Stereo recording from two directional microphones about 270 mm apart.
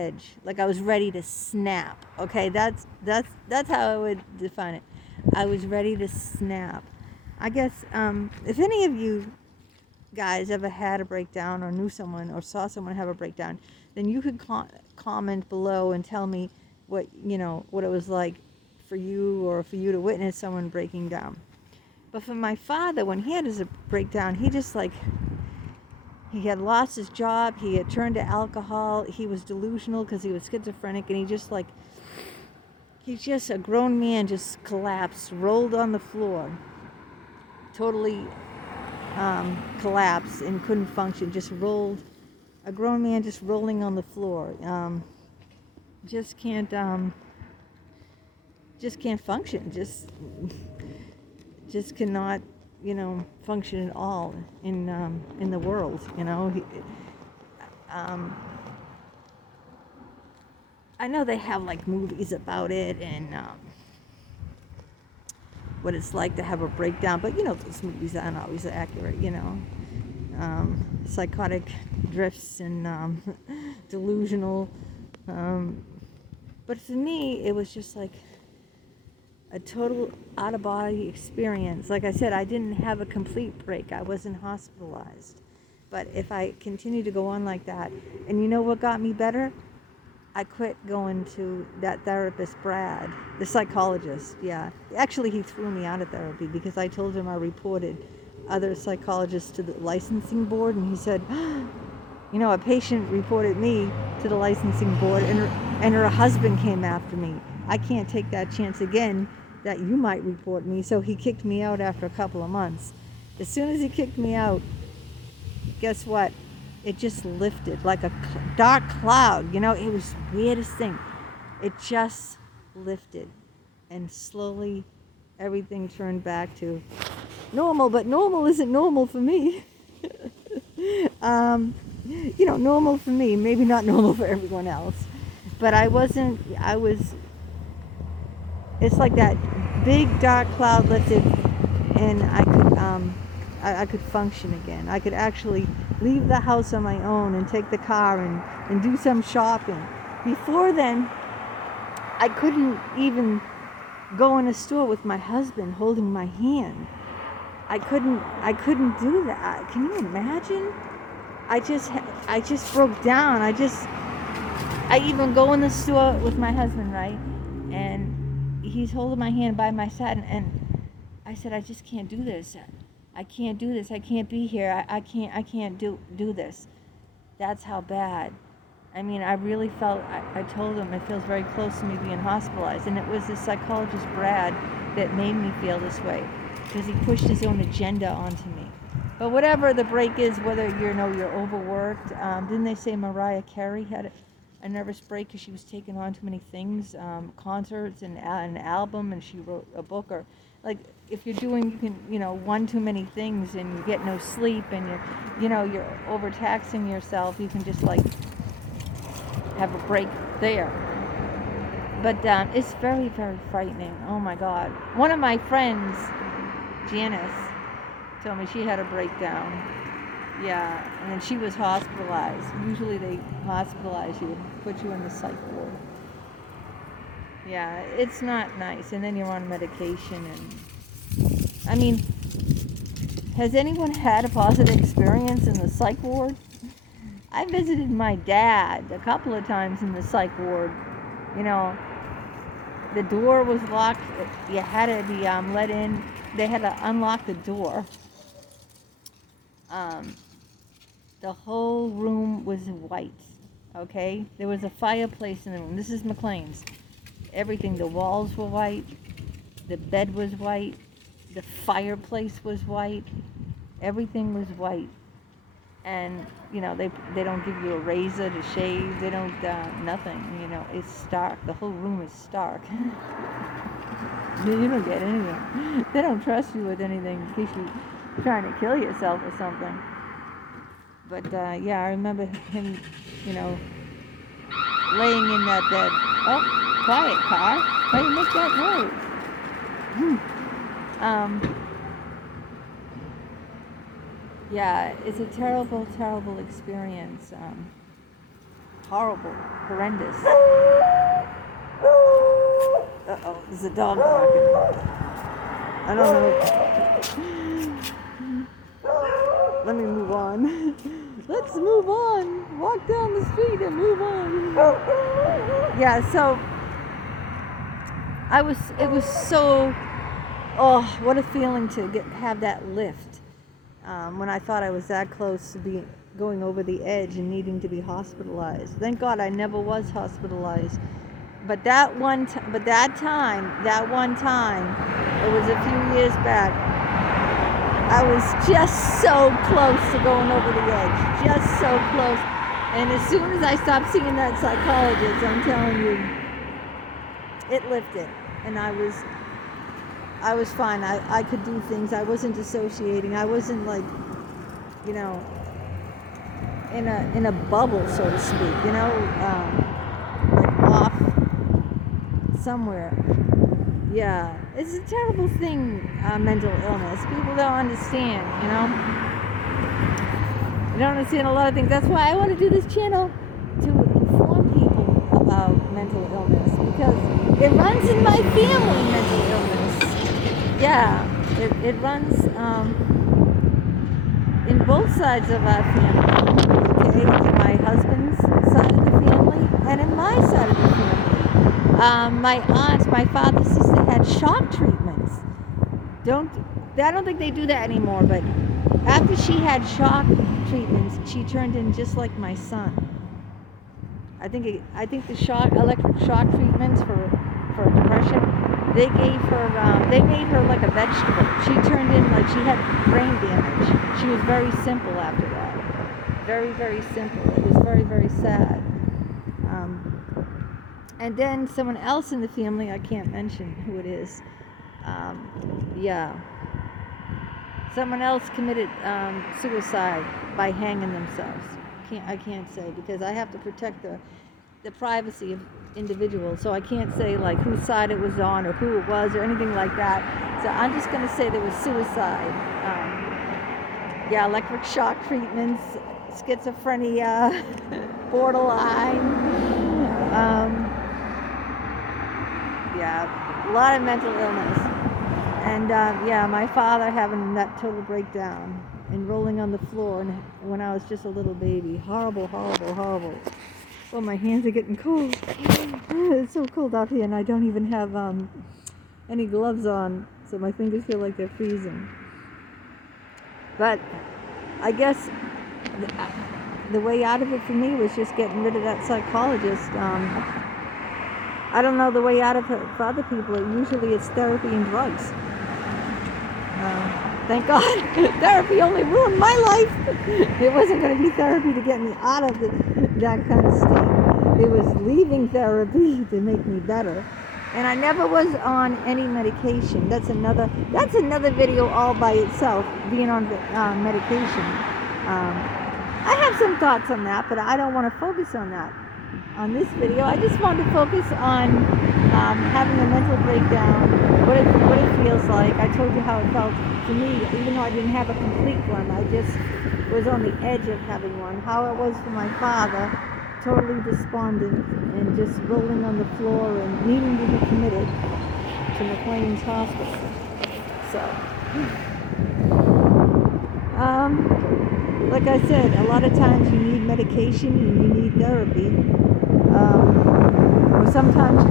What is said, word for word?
edge, like I was ready to snap. Okay, that's that's that's how I would define it. I was ready to snap. I guess um, if any of you guys ever had a breakdown or knew someone or saw someone have a breakdown, then you could co- comment below and tell me what you know what it was like for you or for you to witness someone breaking down. But for my father, when he had his breakdown, he just like he had lost his job, he had turned to alcohol, he was delusional because he was schizophrenic, and he just like he's just a grown man, just collapsed, rolled on the floor, totally um, collapsed and couldn't function, just rolled, a grown man just rolling on the floor, um, just can't, um, just can't function, just, just cannot, you know, function at all in, um, in the world, you know. He, um, I know they have like movies about it and um, what it's like to have a breakdown, but you know those movies aren't always accurate, you know. Um, psychotic drifts and um, delusional. Um, but for me, it was just like a total out-of-body experience. Like I said, I didn't have a complete break. I wasn't hospitalized. But if I continued to go on like that, and you know what got me better? I quit going to that therapist, Brad, the psychologist, yeah. Actually, he threw me out of therapy because I told him I reported other psychologists to the licensing board, and he said, you know, a patient reported me to the licensing board, and her, and her husband came after me. I can't take that chance again that you might report me, so he kicked me out after a couple of months. As soon as he kicked me out, guess what? It just lifted like a cl- dark cloud, you know, it was the weirdest thing. It just lifted, and slowly everything turned back to normal, but normal isn't normal for me. um, you know, normal for me, maybe not normal for everyone else. But I wasn't, I was, it's like that big dark cloud lifted, and I could, um, I, I could function again. I could actually leave the house on my own and take the car and, and do some shopping. Before then, I couldn't even go in a store with my husband holding my hand. I couldn't, I couldn't do that. Can you imagine? I just, I just broke down. I just, I even go in the store with my husband, right? And he's holding my hand by my side, and, and I said, I just can't do this. I can't do this. I can't be here. I, I can't. I can't do do this. That's how bad. I mean, I really felt. I, I told him it feels very close to me being hospitalized, and it was the psychologist Brad that made me feel this way because he pushed his own agenda onto me. But whatever the break is, whether you know you're overworked, um, didn't they say Mariah Carey had a, a nervous break because she was taking on too many things, um, concerts and an album, and she wrote a book or. Like, if you're doing, you can, you know, one too many things and you get no sleep and you're, you know, you're overtaxing yourself, you can just, like, have a break there. But um, it's very, very frightening. Oh, my God. One of my friends, Janice, told me she had a breakdown. Yeah, and then she was hospitalized. Usually they hospitalize you and put you in the psych ward. Yeah, it's not nice. And then you're on medication. And I mean, has anyone had a positive experience in the psych ward? I visited my dad a couple of times in the psych ward. You know, the door was locked. You had to be um, let in. They had to unlock the door. Um, the whole room was white. Okay? There was a fireplace in the room. This is McLean's. Everything, the walls were white, the bed was white, the fireplace was white, everything was white. And, you know, they they don't give you a razor to shave, they don't, uh, nothing, you know, it's stark, the whole room is stark. You don't get anything. They don't trust you with anything in case you're trying to kill yourself or something. But uh, yeah, I remember him, you know, laying in that bed. Oh, quiet, car. Why do you make that noise? Hmm. Um, yeah, it's a terrible, terrible experience. Um, horrible, horrendous. Uh-oh, there's a dog barking. I don't know. Let me move on. Let's move on. Walk down the street and move on. Yeah, so I was, it was so, oh, what a feeling to get, have that lift. Um, when I thought I was that close to be going over the edge and needing to be hospitalized. Thank God I never was hospitalized. But that one, t- but that time, that one time, it was a few years back, I was just so close to going over the edge, just so close. And as soon as I stopped seeing that psychologist, I'm telling you, it lifted, and I was, I was fine. I, I could do things. I wasn't dissociating. I wasn't like, you know, in a in a bubble, so to speak. You know, um, like off somewhere. Yeah, it's a terrible thing, uh, mental illness. People don't understand, you know. They don't understand a lot of things. That's why I want to do this channel, to inform people about mental illness, because it runs in my family, mental illness. Yeah, it, it runs um, in both sides of our family, okay, in my husband's side of the family and in my side of the family. Um, my aunt, my father's sister had shock treatments. Don't, I don't think they do that anymore, but after she had shock treatments, she turned in just like my son. I think it, I think the shock, electric shock treatments for, for depression, they gave her, um, they made her like a vegetable. She turned in like she had brain damage. She was very simple after that. Very, very simple. It was very, very sad. Um, And then someone else in the family, I can't mention who it is, um, yeah, someone else committed um, suicide by hanging themselves. Can't, I can't say, because I have to protect the, the privacy of individuals, so I can't say like whose side it was on or who it was or anything like that. So I'm just going to say there was suicide. Um, yeah, electric shock treatments, schizophrenia, borderline. Um, Yeah, a lot of mental illness. And uh, yeah, my father having that total breakdown and rolling on the floor and when I was just a little baby. Horrible, horrible, horrible. Oh, my hands are getting cold. It's so cold out here, and I don't even have um, any gloves on, so my fingers feel like they're freezing. But I guess the, the way out of it for me was just getting rid of that psychologist. Um, I don't know the way out of it for other people. Usually it's therapy and drugs. Uh, thank God. Therapy only ruined my life. It wasn't going to be therapy to get me out of the, that kind of state. It was leaving therapy to make me better. And I never was on any medication. That's another that's another video all by itself, being on uh, medication. Um, I have some thoughts on that, but I don't want to focus on that. On this video, I just wanted to focus on um, having a mental breakdown, what it, what it feels like. I told you how it felt to me, even though I didn't have a complete one. I just was on the edge of having one. How it was for my father, totally despondent and just rolling on the floor and needing to be committed to McLean's Hospital. So, um, like I said, a lot of times you need medication and you need therapy. Um, or sometimes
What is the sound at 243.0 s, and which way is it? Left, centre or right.
Speech, left.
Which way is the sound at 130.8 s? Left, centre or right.
Centre.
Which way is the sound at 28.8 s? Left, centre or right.
Left.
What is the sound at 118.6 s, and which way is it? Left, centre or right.
Speech, centre.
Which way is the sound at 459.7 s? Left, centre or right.
Centre.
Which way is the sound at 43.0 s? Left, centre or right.
Centre.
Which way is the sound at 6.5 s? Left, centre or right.
Left.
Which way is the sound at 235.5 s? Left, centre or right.
Centre.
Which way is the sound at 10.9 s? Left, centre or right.
Left.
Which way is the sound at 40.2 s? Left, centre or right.
Left.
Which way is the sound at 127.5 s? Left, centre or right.
Centre.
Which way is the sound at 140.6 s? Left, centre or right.
Left.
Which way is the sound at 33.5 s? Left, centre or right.
Left.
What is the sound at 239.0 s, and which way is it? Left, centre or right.
A woman's voice, centre.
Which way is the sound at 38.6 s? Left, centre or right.
Centre.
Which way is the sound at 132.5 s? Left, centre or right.
Centre.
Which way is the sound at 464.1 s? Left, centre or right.
Centre.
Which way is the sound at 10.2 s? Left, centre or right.
Centre.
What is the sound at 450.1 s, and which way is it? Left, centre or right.
Speech, left.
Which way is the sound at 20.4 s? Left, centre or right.
Left.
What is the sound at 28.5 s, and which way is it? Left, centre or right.
Speech, centre.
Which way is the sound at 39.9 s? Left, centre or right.
Centre.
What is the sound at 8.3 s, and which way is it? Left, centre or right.
Speech, centre.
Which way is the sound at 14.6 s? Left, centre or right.
Left.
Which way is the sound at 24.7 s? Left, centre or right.
Left.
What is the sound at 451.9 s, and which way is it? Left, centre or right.
Vehicle, left.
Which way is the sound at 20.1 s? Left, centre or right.
Centre.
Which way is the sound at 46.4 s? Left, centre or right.
Left.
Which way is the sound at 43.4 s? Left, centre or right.
Centre.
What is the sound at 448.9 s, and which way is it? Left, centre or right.
Vehicle, left.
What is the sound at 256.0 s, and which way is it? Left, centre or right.
Speech, centre.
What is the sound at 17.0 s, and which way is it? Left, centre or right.
Speech, centre.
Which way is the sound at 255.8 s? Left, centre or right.
Centre.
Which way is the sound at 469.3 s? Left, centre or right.
Centre.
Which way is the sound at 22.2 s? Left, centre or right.
Centre.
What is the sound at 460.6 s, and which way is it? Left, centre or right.
Speech, left.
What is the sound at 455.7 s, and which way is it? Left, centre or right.
Speech, left.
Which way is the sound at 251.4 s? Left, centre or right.
Centre.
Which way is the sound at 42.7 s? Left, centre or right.
Left.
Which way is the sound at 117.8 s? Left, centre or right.
Left.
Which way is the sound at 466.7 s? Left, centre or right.
Centre.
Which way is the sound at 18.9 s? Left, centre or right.
Left.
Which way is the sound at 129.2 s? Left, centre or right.
Centre.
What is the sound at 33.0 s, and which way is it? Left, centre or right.
Speech, centre.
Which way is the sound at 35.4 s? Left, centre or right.
Centre.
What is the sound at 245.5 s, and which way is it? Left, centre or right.
Speech, left.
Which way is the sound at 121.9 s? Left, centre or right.
Centre.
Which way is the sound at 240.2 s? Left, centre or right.
Left.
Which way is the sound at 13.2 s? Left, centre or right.
Centre.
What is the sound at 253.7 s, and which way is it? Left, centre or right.
Speech, centre.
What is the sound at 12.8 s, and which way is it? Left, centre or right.
Speech, left.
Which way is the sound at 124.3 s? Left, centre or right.
Left.